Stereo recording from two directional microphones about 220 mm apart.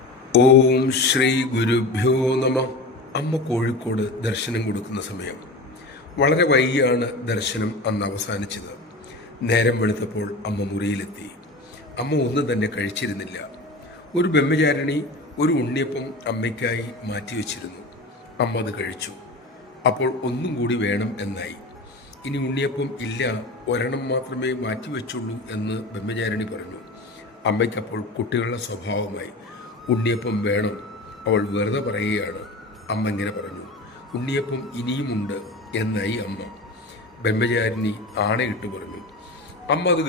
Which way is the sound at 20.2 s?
55° left (ahead or behind).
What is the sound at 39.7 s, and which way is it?
A man's voice, 55° left (ahead or behind).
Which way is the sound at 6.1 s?
50° left (ahead or behind).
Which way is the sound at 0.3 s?
50° left (ahead or behind).